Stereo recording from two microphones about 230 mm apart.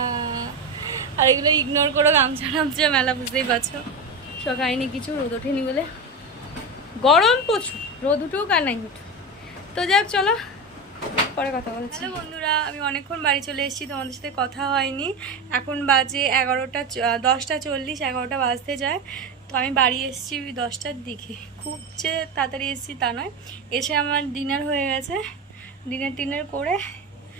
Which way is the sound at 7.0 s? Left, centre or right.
Centre.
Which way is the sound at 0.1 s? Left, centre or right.
Centre.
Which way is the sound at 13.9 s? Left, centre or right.
Centre.